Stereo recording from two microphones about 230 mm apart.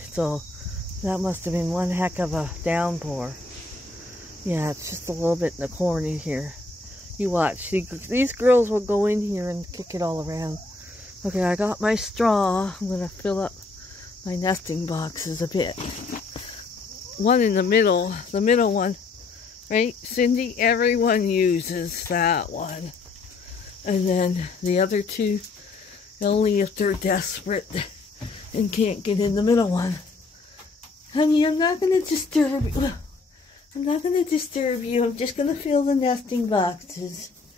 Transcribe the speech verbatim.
So that must have been one heck of a downpour. Yeah, it's just a little bit in the corner here. You watch. See, these girls will go in here and kick it all around. Okay, I got my straw. I'm going to fill up my nesting boxes a bit. One in the middle. The middle one. Right? Cindy, everyone uses that one. And then the other two, only if they're desperate and can't get in the middle one. Honey, I'm not going to disturb you. I'm not going to disturb you. I'm just going to fill the nesting boxes.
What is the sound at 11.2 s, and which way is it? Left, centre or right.
Speech, centre.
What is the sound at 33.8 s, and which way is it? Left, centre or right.
Speech, left.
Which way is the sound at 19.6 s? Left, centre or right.
Left.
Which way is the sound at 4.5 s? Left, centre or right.
Centre.